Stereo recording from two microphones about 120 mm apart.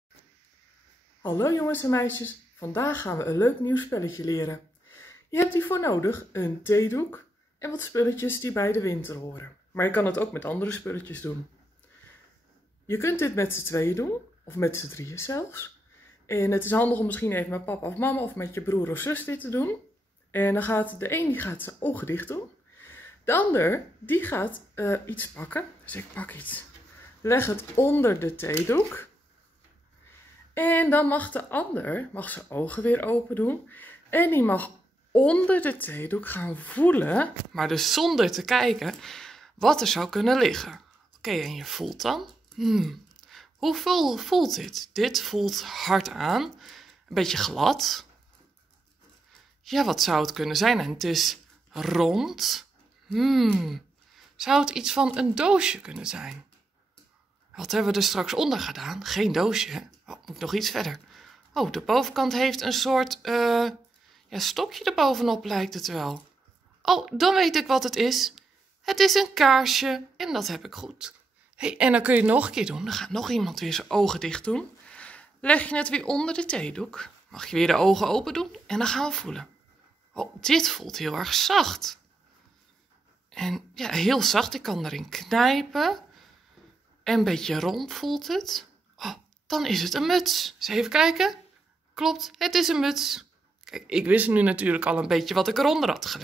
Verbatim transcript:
Hallo jongens en meisjes, vandaag gaan we een leuk nieuw spelletje leren. Je hebt hiervoor nodig een theedoek en wat spulletjes die bij de winter horen. Maar je kan het ook met andere spulletjes doen. Je kunt dit met z'n tweeën doen, of met z'n drieën zelfs. En het is handig om misschien even met papa of mama of met je broer of zus dit te doen. En dan gaat de een die gaat zijn ogen dicht doen. De ander die gaat uh, iets pakken. Dus ik pak iets. Leg het onder de theedoek. En dan mag de ander mag zijn ogen weer open doen. En die mag onder de theedoek gaan voelen, maar dus zonder te kijken, wat er zou kunnen liggen. Oké, okay, en je voelt dan. Hmm. Hoe voel, voelt dit? Dit voelt hard aan. Een beetje glad. Ja, wat zou het kunnen zijn? En het is rond. Hmm. Zou het iets van een doosje kunnen zijn? Wat hebben we er straks onder gedaan? Geen doosje, hè? Oh, moet nog iets verder. Oh, de bovenkant heeft een soort uh, ja, stokje erbovenop lijkt het wel. Oh, dan weet ik wat het is. Het is een kaarsje en dat heb ik goed. Hey, en dan kun je het nog een keer doen. Dan gaat nog iemand weer zijn ogen dicht doen. Leg je het weer onder de theedoek. Mag je weer de ogen open doen en dan gaan we voelen. Oh, dit voelt heel erg zacht. En ja, heel zacht. Ik kan erin knijpen. En een beetje rond voelt het. Oh, dan is het een muts. Eens even kijken. Klopt, het is een muts. Kijk, ik wist nu natuurlijk al een beetje wat ik eronder had gelegd.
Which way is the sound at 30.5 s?
15° left (ahead or behind).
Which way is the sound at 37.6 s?
Centre (ahead or behind).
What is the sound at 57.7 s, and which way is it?
Speech, centre (ahead or behind).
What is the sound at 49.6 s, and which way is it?
Speech, centre (ahead or behind).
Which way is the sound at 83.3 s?
5° left (ahead or behind).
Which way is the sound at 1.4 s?
25° left (ahead or behind).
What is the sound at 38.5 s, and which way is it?
Speech, centre (ahead or behind).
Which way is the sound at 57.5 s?
5° right (ahead or behind).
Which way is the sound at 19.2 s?
20° left (ahead or behind).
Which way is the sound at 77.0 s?
5° left (ahead or behind).